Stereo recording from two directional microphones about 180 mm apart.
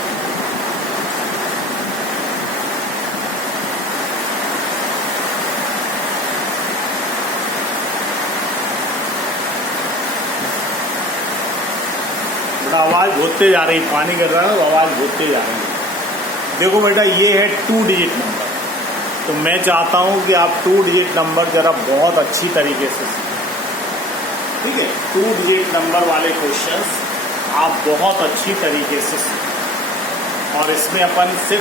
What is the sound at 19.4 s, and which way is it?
Speech, 10° right (ahead or behind).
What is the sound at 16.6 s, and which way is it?
Speech, 20° right (ahead or behind).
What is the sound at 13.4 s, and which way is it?
Speech, 10° right (ahead or behind).